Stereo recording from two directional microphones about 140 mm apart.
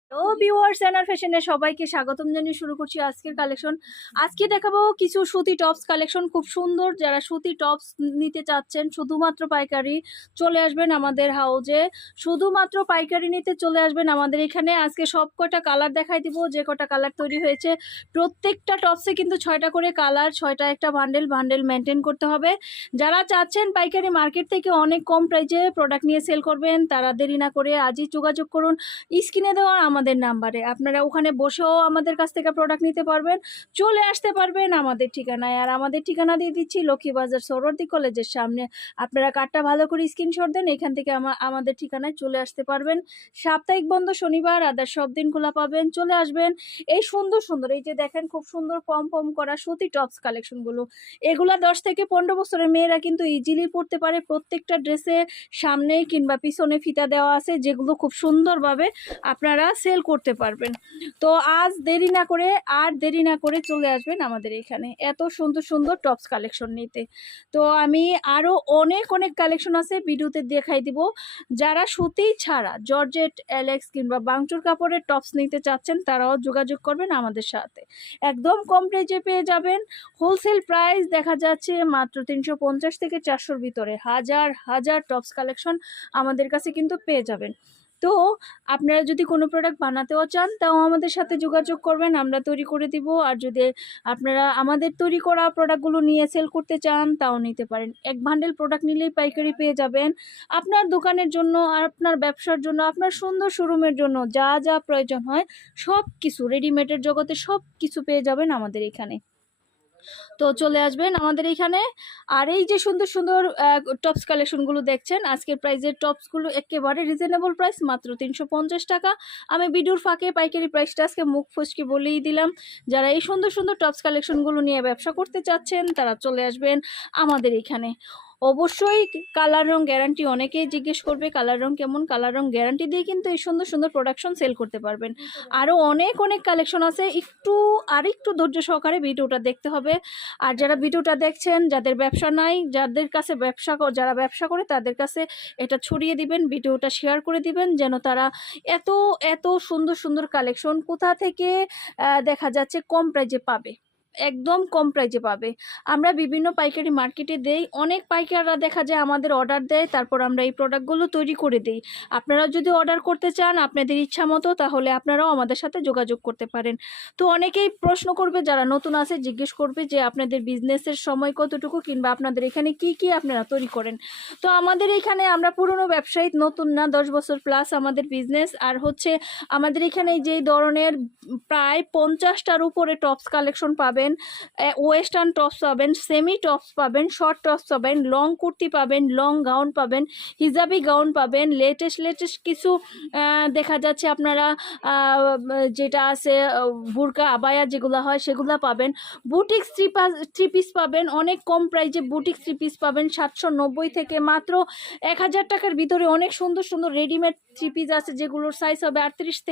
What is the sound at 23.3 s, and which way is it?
A woman's voice, 40° left (ahead or behind).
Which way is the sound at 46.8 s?
25° left (ahead or behind).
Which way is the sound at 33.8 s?
45° left (ahead or behind).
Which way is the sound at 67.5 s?
45° left (ahead or behind).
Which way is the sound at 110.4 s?
40° left (ahead or behind).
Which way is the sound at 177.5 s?
40° left (ahead or behind).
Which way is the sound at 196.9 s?
40° left (ahead or behind).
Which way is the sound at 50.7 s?
40° left (ahead or behind).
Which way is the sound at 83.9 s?
35° left (ahead or behind).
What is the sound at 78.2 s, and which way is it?
Speech, 25° left (ahead or behind).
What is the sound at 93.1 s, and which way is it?
Speech, 40° left (ahead or behind).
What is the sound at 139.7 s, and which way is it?
A woman's voice, 40° left (ahead or behind).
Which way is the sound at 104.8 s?
35° left (ahead or behind).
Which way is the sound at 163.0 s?
40° left (ahead or behind).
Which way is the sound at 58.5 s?
60° left (ahead or behind).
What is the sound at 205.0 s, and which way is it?
Speech, 40° left (ahead or behind).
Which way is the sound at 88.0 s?
40° left (ahead or behind).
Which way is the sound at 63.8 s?
35° left (ahead or behind).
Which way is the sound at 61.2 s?
35° left (ahead or behind).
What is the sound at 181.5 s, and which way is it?
Speech, 40° left (ahead or behind).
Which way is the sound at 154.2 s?
40° left (ahead or behind).